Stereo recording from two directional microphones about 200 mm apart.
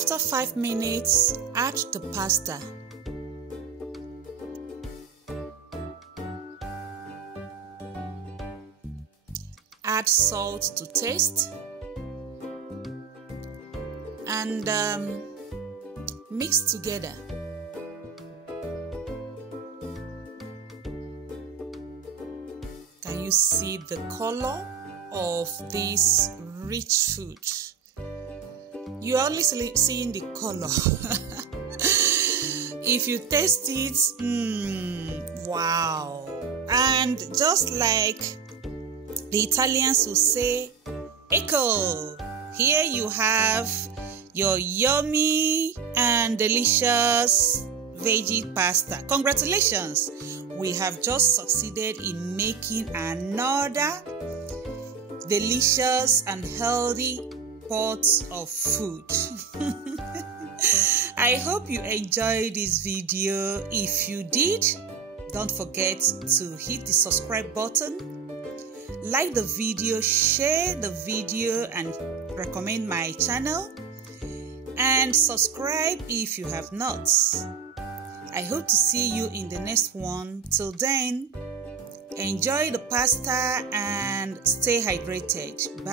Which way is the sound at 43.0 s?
10° right (ahead or behind).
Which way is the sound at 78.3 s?
10° right (ahead or behind).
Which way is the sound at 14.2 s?
15° right (ahead or behind).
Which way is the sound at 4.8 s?
Centre (ahead or behind).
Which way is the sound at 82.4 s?
10° right (ahead or behind).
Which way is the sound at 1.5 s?
15° right (ahead or behind).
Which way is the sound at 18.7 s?
Centre (ahead or behind).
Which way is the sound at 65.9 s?
10° left (ahead or behind).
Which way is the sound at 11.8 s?
Centre (ahead or behind).